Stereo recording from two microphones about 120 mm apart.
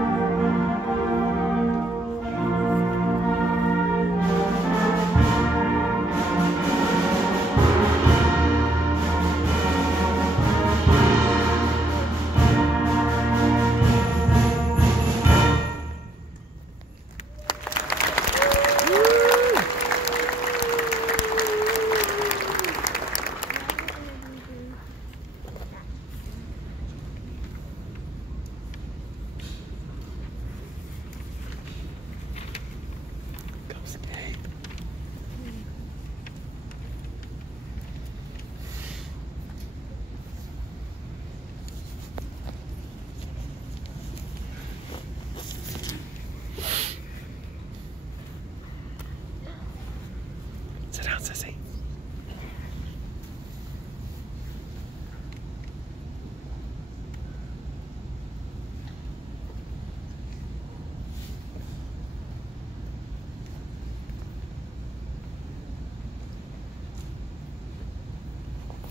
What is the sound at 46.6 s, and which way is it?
Snort, 65° right (ahead or behind).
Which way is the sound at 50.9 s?
65° right (ahead or behind).